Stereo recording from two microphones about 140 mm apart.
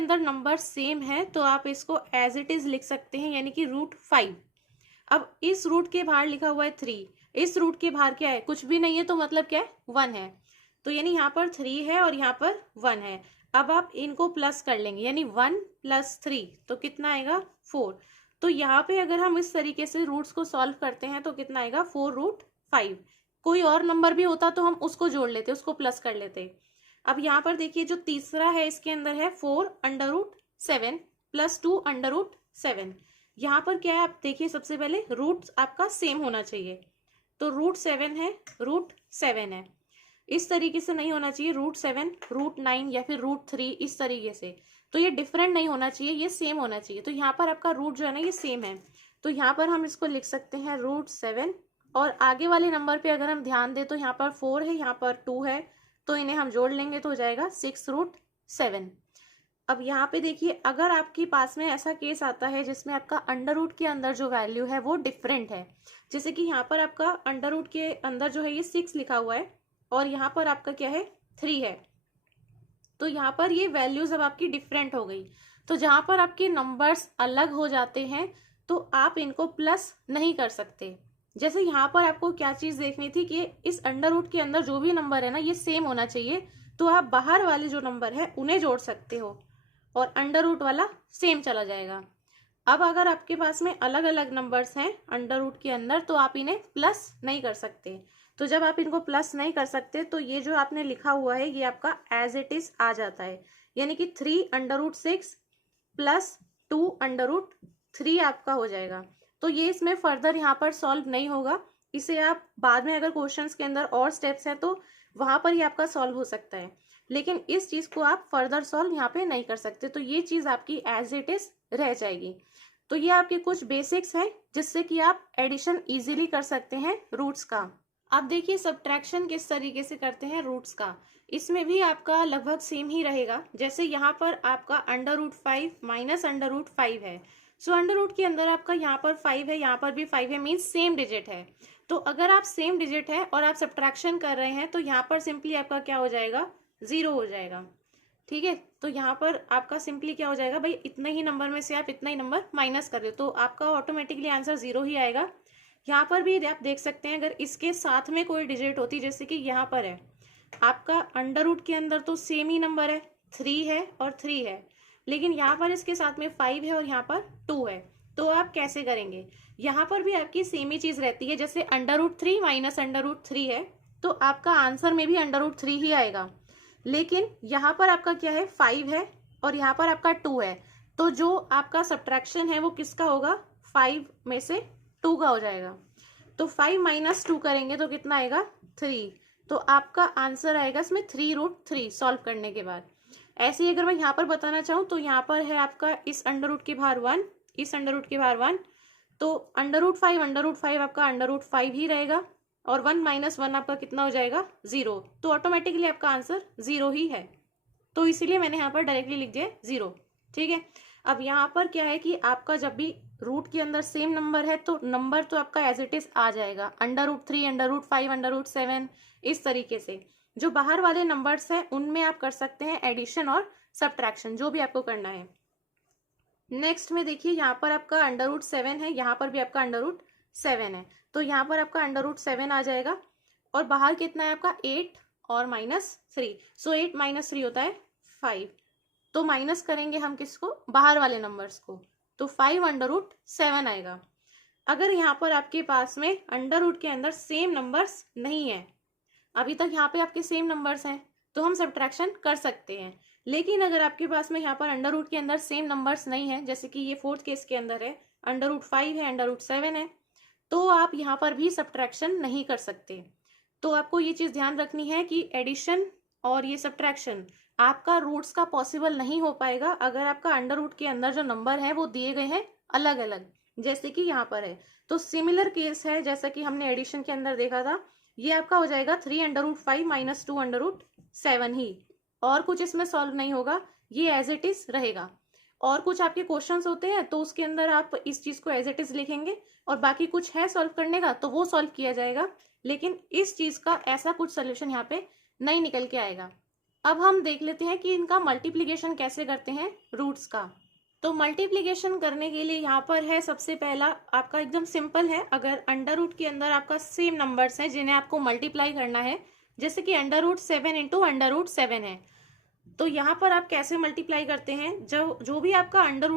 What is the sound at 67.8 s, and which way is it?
Speech, 40° right (ahead or behind).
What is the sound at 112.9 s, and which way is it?
A woman's voice, 30° right (ahead or behind).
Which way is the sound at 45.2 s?
35° right (ahead or behind).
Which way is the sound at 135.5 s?
55° right (ahead or behind).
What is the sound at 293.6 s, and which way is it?
A woman's voice, 35° right (ahead or behind).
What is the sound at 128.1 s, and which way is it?
A woman's voice, 40° right (ahead or behind).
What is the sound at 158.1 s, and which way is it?
A woman's voice, 55° right (ahead or behind).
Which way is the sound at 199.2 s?
35° right (ahead or behind).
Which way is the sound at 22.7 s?
40° right (ahead or behind).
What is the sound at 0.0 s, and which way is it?
A woman's voice, 40° right (ahead or behind).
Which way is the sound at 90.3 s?
35° right (ahead or behind).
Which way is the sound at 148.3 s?
40° right (ahead or behind).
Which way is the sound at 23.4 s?
40° right (ahead or behind).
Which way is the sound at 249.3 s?
40° right (ahead or behind).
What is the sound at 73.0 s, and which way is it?
Speech, 40° right (ahead or behind).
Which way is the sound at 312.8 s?
55° right (ahead or behind).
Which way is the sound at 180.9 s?
25° right (ahead or behind).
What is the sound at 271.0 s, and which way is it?
A woman's voice, 35° right (ahead or behind).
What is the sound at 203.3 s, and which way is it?
A woman's voice, 40° right (ahead or behind).